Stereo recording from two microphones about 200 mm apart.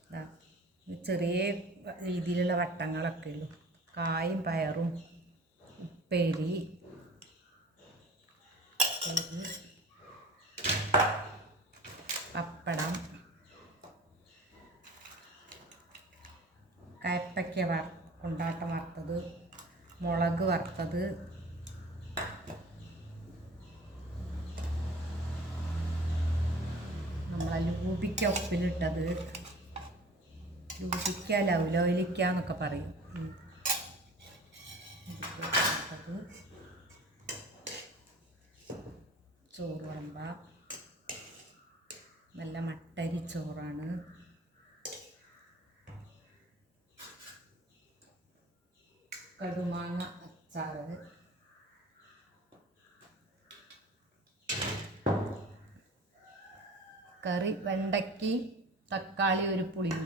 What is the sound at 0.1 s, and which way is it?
Speech, 55° right (ahead or behind).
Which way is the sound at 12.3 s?
60° right (ahead or behind).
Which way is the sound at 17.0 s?
55° right (ahead or behind).